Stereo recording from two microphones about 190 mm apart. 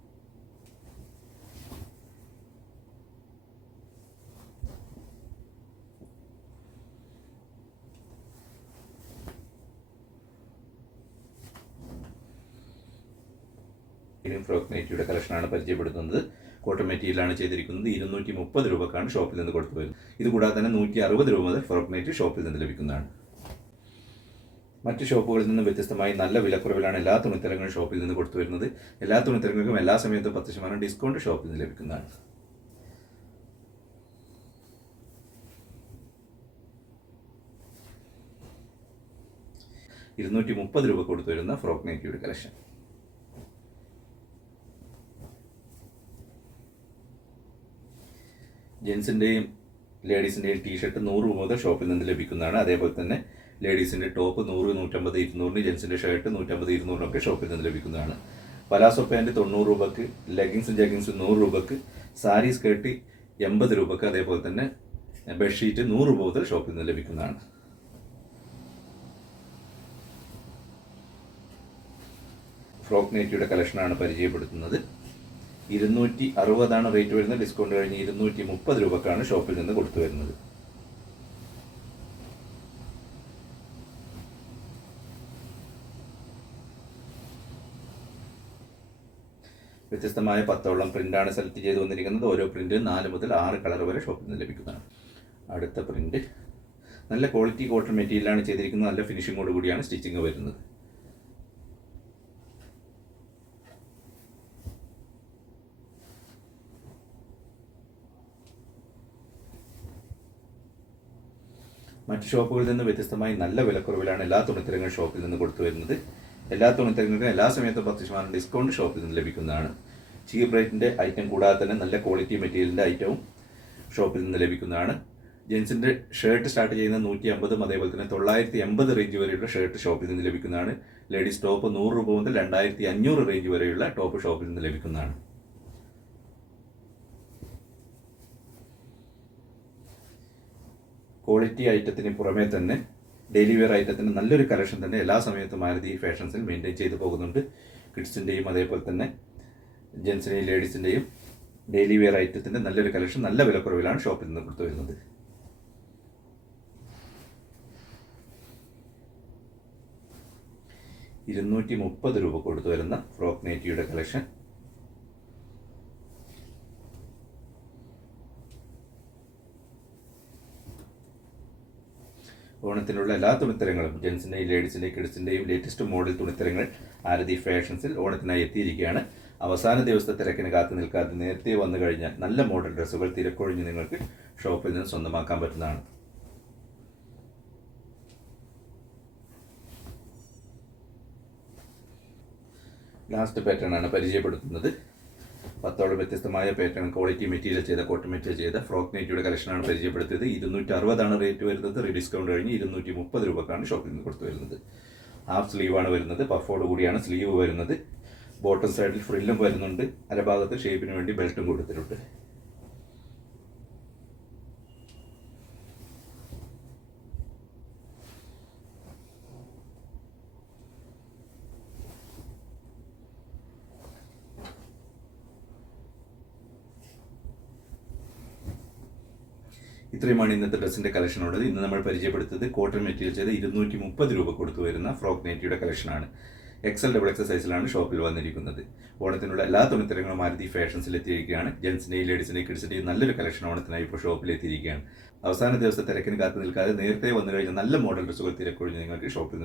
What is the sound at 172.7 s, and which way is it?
Speech, 15° right (ahead or behind).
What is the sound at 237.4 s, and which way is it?
Speech, 20° right (ahead or behind).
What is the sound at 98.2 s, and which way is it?
Speech, 15° right (ahead or behind).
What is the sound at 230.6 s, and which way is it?
Speech, 20° right (ahead or behind).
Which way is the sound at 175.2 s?
15° right (ahead or behind).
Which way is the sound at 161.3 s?
15° right (ahead or behind).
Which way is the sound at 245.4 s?
20° right (ahead or behind).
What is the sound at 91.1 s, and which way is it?
Speech, 15° right (ahead or behind).